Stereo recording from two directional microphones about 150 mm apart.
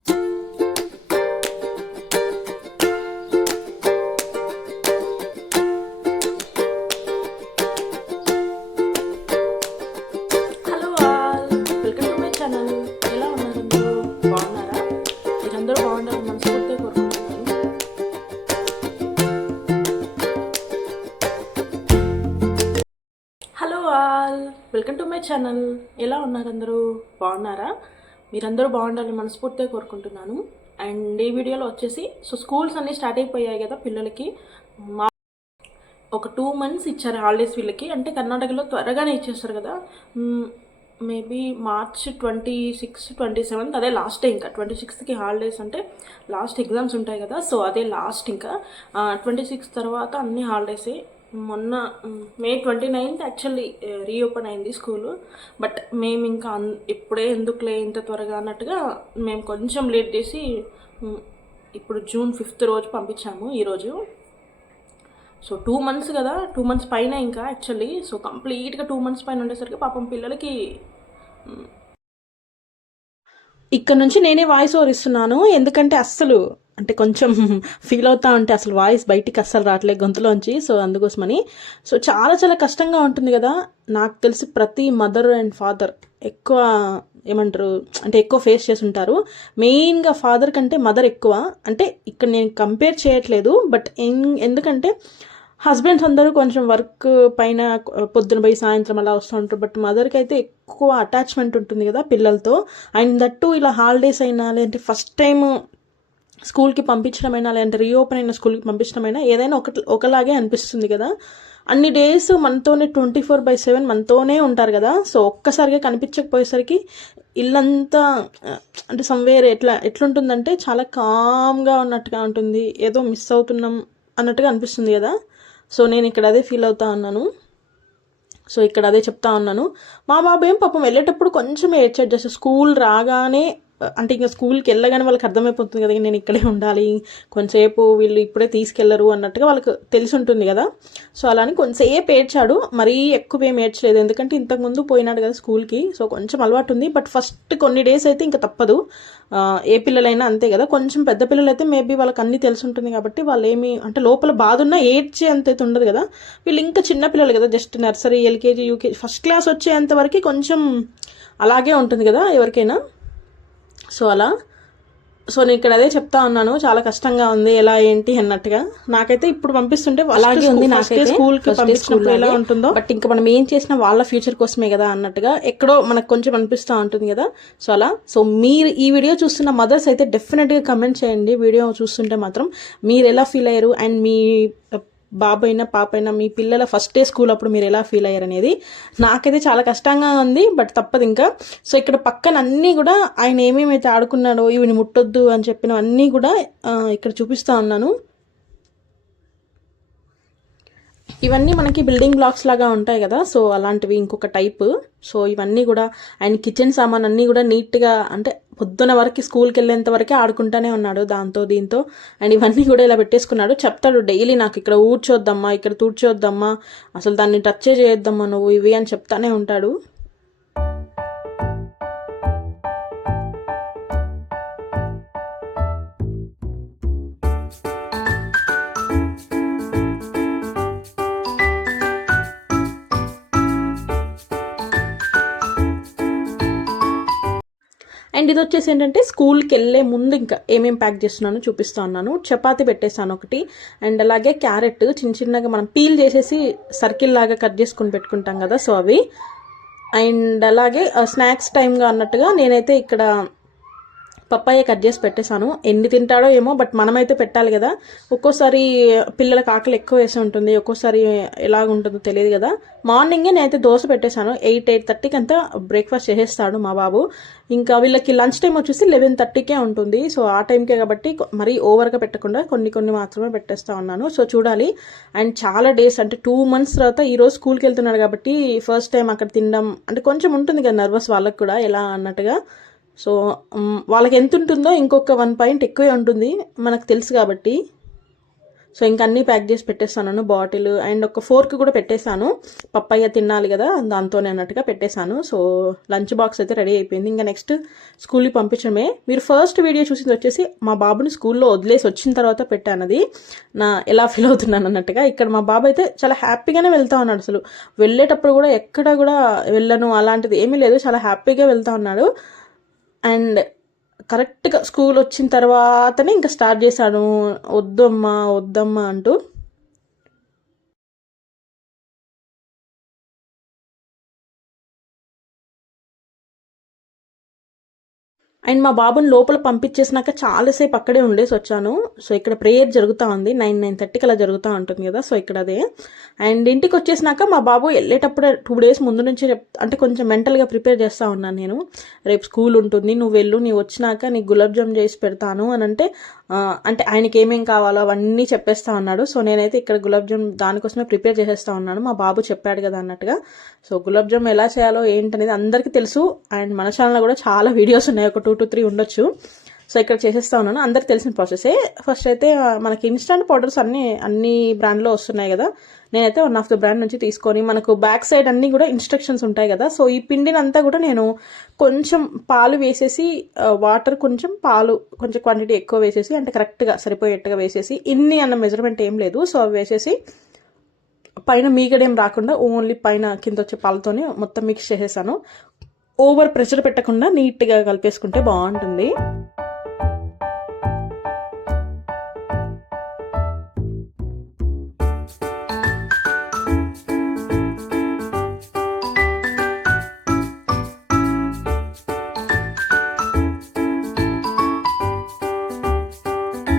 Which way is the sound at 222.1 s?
Centre (ahead or behind).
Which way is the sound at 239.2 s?
30° left (ahead or behind).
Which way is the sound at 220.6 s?
30° left (ahead or behind).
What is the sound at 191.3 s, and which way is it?
A woman's voice, 30° left (ahead or behind).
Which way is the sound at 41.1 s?
Centre (ahead or behind).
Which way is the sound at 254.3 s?
40° left (ahead or behind).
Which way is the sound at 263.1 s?
35° left (ahead or behind).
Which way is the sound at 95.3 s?
40° left (ahead or behind).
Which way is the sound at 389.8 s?
Centre (ahead or behind).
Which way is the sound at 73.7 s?
40° left (ahead or behind).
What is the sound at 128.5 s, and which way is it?
Speech, 40° left (ahead or behind).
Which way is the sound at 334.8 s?
35° left (ahead or behind).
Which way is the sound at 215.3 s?
35° left (ahead or behind).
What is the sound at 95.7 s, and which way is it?
A woman's voice, 40° left (ahead or behind).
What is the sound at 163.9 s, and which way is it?
Speech, 35° left (ahead or behind).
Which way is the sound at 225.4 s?
Centre (ahead or behind).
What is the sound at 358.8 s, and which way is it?
A woman's voice, 30° left (ahead or behind).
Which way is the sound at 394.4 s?
Centre (ahead or behind).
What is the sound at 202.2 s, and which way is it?
A woman's voice, 35° left (ahead or behind).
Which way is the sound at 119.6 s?
45° left (ahead or behind).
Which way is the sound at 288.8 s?
30° left (ahead or behind).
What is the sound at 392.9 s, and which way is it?
Music, 10° left (ahead or behind).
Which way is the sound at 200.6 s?
30° left (ahead or behind).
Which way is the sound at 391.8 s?
20° left (ahead or behind).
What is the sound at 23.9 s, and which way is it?
Speech, centre (ahead or behind).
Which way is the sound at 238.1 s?
35° left (ahead or behind).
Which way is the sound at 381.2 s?
30° left (ahead or behind).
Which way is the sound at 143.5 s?
35° left (ahead or behind).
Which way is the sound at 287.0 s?
35° left (ahead or behind).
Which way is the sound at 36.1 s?
5° right (ahead or behind).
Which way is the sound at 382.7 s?
25° left (ahead or behind).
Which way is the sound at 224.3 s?
25° left (ahead or behind).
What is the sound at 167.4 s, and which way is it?
Speech, 35° left (ahead or behind).